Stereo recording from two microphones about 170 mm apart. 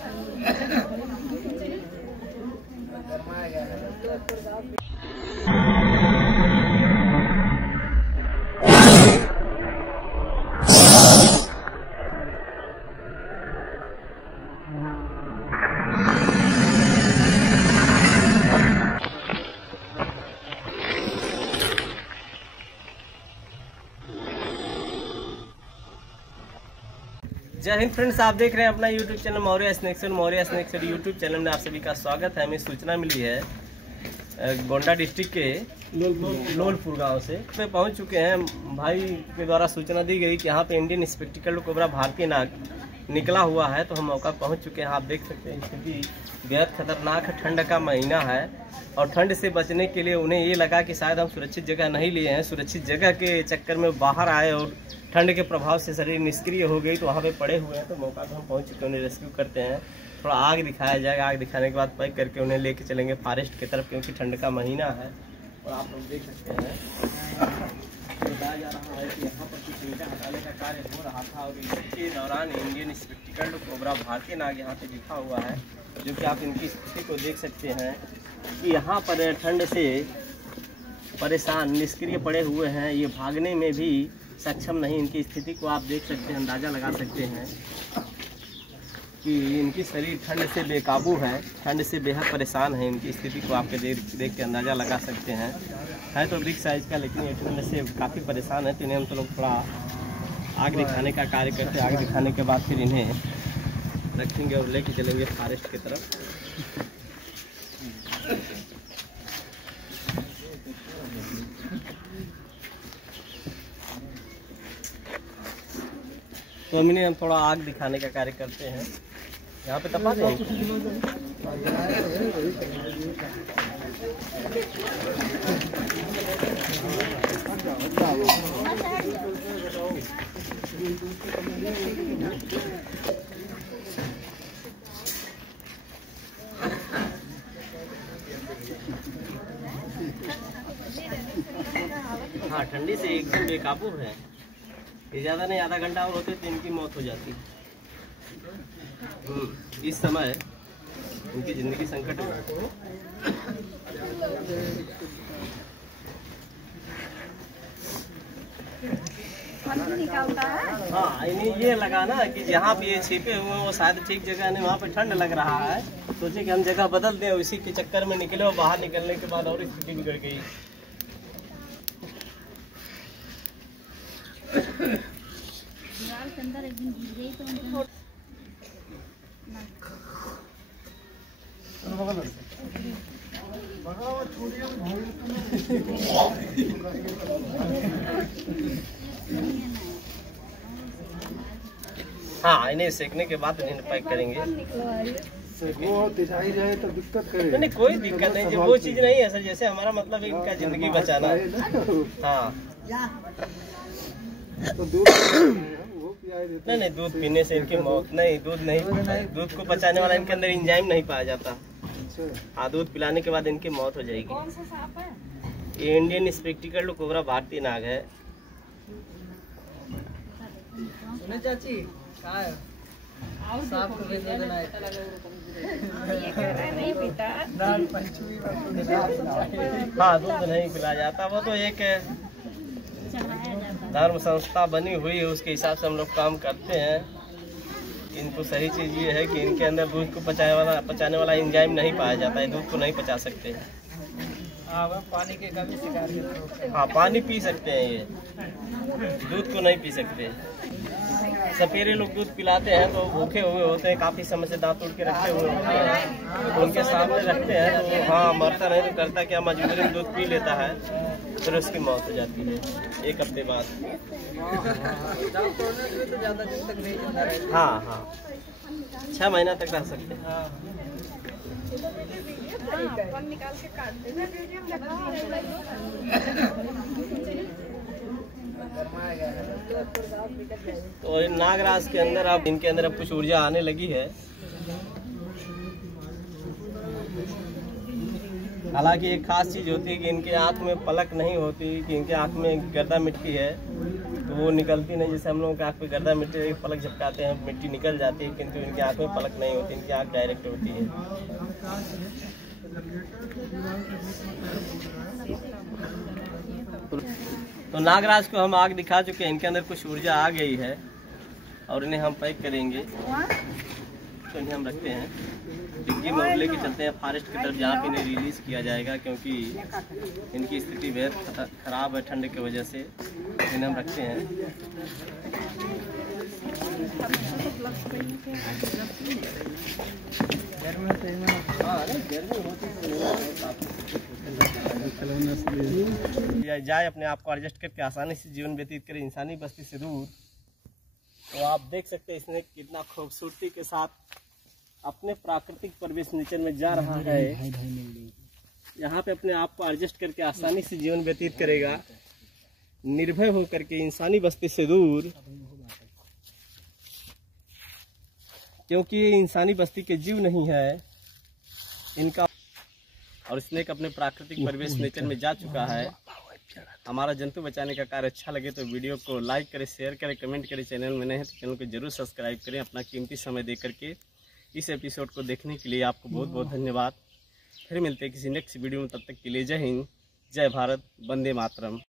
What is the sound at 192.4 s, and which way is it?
Speech, 5° left (ahead or behind).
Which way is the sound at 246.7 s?
15° right (ahead or behind).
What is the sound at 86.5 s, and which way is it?
Speech, centre (ahead or behind).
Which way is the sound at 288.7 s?
20° right (ahead or behind).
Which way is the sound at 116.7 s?
40° left (ahead or behind).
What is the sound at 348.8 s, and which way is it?
Speech, 70° right (ahead or behind).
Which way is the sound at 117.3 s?
20° left (ahead or behind).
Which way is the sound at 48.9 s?
15° left (ahead or behind).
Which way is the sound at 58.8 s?
15° right (ahead or behind).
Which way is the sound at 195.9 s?
55° right (ahead or behind).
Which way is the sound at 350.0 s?
55° right (ahead or behind).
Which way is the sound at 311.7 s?
5° left (ahead or behind).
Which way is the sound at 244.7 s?
35° left (ahead or behind).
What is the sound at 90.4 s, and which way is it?
Speech, 5° left (ahead or behind).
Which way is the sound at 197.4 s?
30° right (ahead or behind).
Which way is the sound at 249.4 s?
40° right (ahead or behind).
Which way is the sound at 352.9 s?
70° right (ahead or behind).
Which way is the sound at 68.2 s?
10° right (ahead or behind).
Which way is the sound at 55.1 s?
5° right (ahead or behind).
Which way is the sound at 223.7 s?
30° left (ahead or behind).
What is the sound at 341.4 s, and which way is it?
Speech, 30° right (ahead or behind).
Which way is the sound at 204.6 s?
Centre (ahead or behind).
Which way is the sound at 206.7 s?
25° right (ahead or behind).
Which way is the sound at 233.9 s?
5° right (ahead or behind).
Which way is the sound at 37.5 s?
10° right (ahead or behind).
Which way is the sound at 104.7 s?
90° right.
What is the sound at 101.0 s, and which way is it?
Speech, 45° right (ahead or behind).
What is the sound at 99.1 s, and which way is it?
Speech, 25° right (ahead or behind).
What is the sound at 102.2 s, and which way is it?
Speech, 20° right (ahead or behind).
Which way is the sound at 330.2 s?
Centre (ahead or behind).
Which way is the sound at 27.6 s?
Centre (ahead or behind).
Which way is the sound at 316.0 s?
5° left (ahead or behind).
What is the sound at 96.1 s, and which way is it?
Speech, 5° right (ahead or behind).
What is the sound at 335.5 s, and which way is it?
Speech, centre (ahead or behind).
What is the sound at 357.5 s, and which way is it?
Squish, 10° right (ahead or behind).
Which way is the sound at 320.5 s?
5° left (ahead or behind).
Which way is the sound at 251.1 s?
85° right.